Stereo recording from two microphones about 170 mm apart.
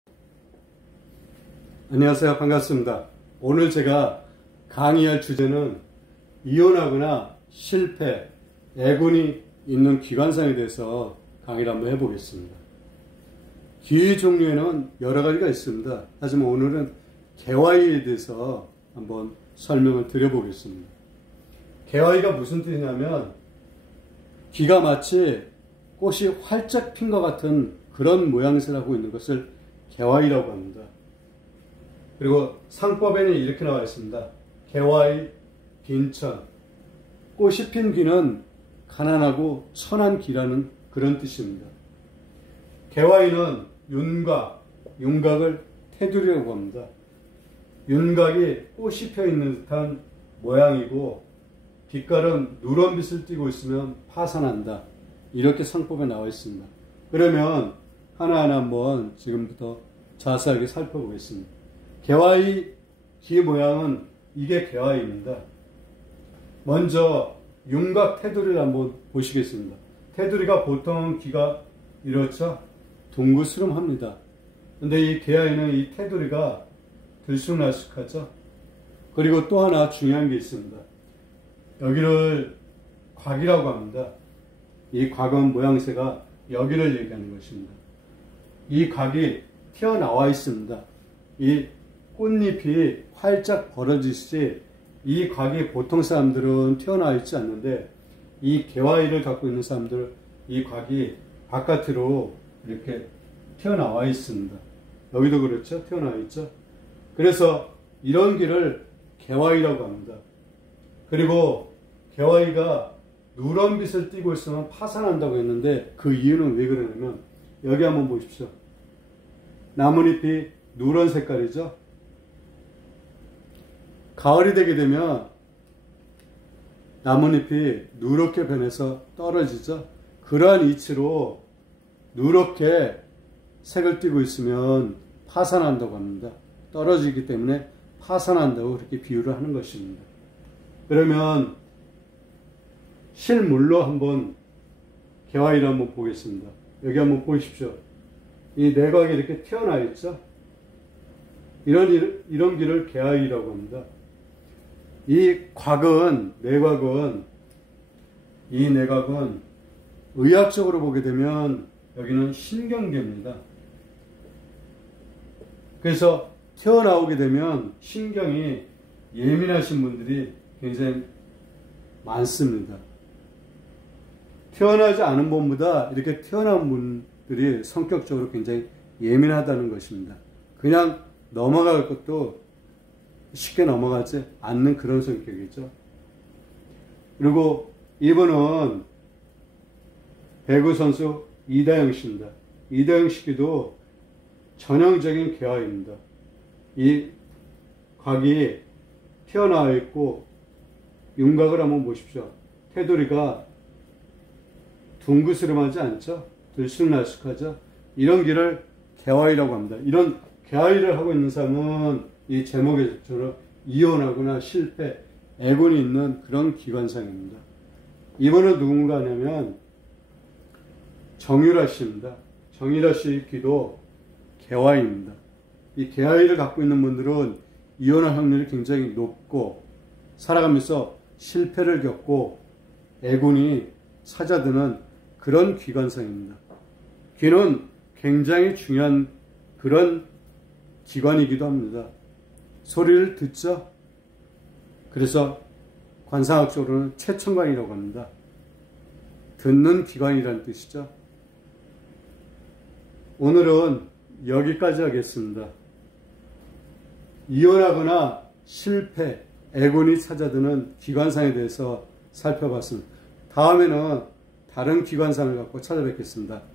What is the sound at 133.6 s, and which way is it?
Speech, 25° left (ahead or behind).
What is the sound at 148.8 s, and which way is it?
Speech, 5° right (ahead or behind).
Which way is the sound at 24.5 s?
35° left (ahead or behind).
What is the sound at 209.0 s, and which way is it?
A man's voice, 20° left (ahead or behind).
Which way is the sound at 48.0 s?
10° left (ahead or behind).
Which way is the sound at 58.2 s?
25° left (ahead or behind).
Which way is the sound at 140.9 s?
20° left (ahead or behind).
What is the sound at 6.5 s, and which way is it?
Speech, 25° left (ahead or behind).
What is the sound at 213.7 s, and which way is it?
Speech, 30° left (ahead or behind).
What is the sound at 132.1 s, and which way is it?
Speech, 15° left (ahead or behind).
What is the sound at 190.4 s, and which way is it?
Speech, centre (ahead or behind).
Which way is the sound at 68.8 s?
35° left (ahead or behind).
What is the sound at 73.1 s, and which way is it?
Speech, 30° left (ahead or behind).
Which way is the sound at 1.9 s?
20° left (ahead or behind).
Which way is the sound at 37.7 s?
35° left (ahead or behind).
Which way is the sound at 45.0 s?
30° left (ahead or behind).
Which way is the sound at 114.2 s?
25° left (ahead or behind).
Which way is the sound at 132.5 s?
25° left (ahead or behind).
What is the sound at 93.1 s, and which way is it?
Speech, 20° left (ahead or behind).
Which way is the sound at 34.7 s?
30° left (ahead or behind).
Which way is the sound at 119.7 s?
10° left (ahead or behind).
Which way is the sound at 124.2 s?
25° left (ahead or behind).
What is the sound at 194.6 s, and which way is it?
Speech, centre (ahead or behind).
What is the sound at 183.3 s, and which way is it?
Speech, 20° left (ahead or behind).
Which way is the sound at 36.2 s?
20° left (ahead or behind).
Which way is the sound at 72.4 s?
15° left (ahead or behind).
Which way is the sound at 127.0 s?
20° left (ahead or behind).